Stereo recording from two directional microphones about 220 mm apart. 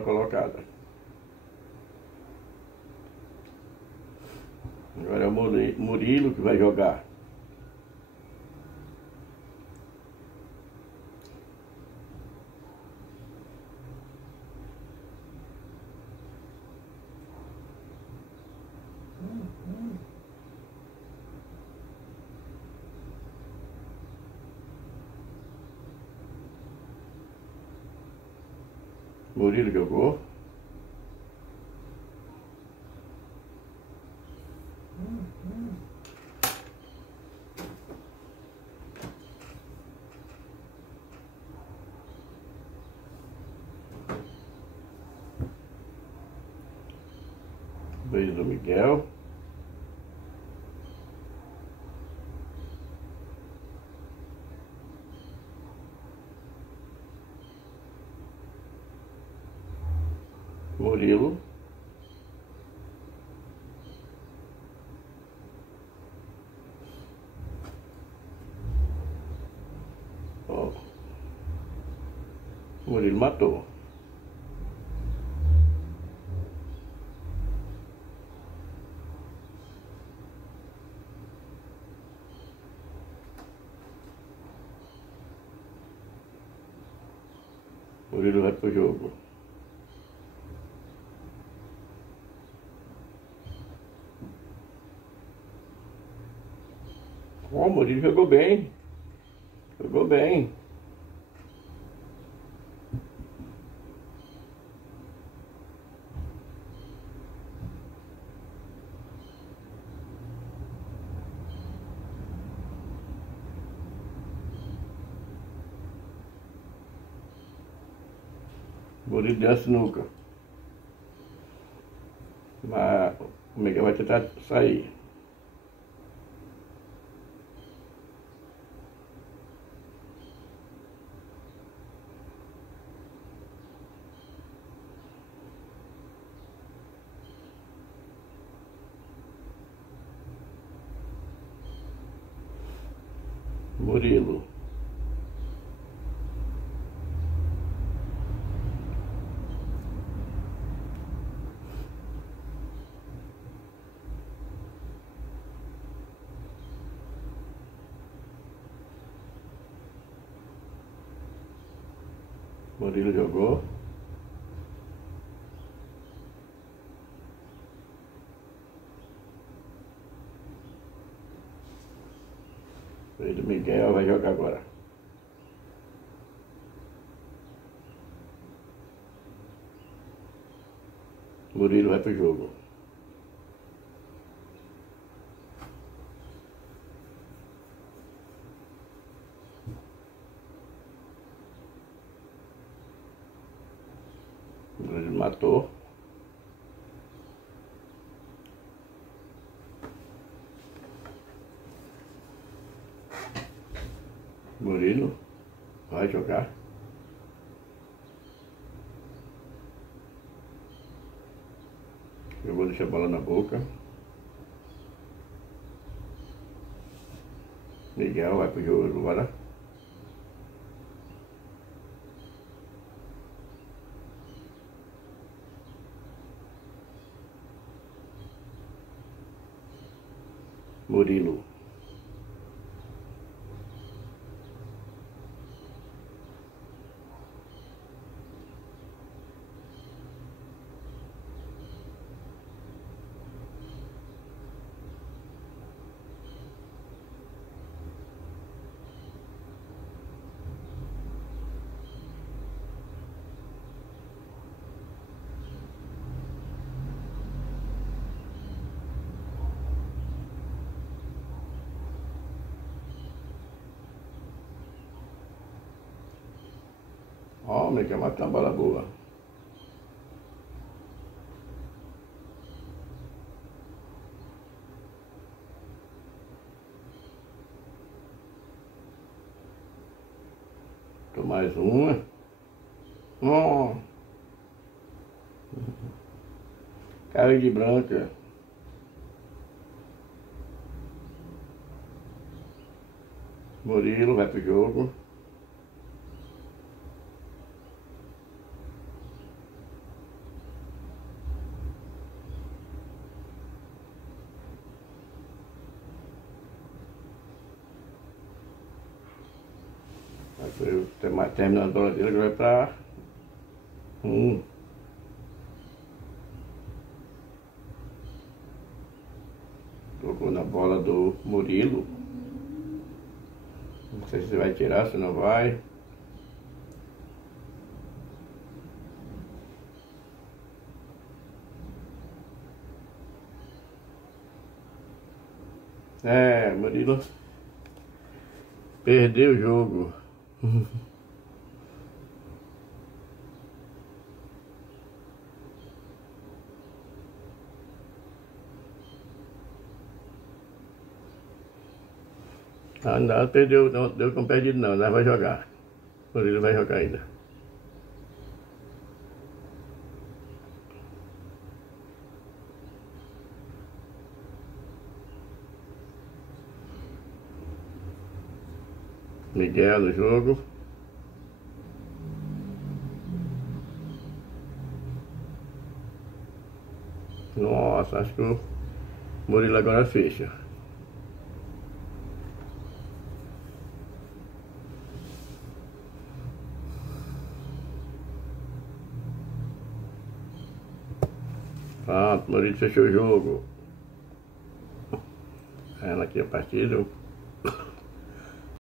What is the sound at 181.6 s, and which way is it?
Speech, 15° left (ahead or behind).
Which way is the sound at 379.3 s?
15° left (ahead or behind).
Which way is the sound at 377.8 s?
15° left (ahead or behind).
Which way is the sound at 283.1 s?
15° left (ahead or behind).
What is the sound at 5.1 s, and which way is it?
Speech, 15° left (ahead or behind).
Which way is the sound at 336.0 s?
15° left (ahead or behind).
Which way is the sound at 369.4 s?
15° left (ahead or behind).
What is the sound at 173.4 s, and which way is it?
Speech, 15° left (ahead or behind).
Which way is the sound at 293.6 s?
15° left (ahead or behind).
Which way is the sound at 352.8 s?
10° left (ahead or behind).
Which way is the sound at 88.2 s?
15° left (ahead or behind).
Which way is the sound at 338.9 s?
15° left (ahead or behind).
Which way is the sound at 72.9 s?
15° left (ahead or behind).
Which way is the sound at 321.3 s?
15° left (ahead or behind).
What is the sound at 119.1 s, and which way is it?
Speech, 15° left (ahead or behind).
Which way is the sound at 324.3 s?
15° left (ahead or behind).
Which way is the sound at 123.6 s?
15° left (ahead or behind).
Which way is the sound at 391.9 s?
15° left (ahead or behind).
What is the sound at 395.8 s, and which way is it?
Speech, 15° left (ahead or behind).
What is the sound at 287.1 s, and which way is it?
Speech, 15° left (ahead or behind).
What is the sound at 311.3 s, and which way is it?
Speech, 15° left (ahead or behind).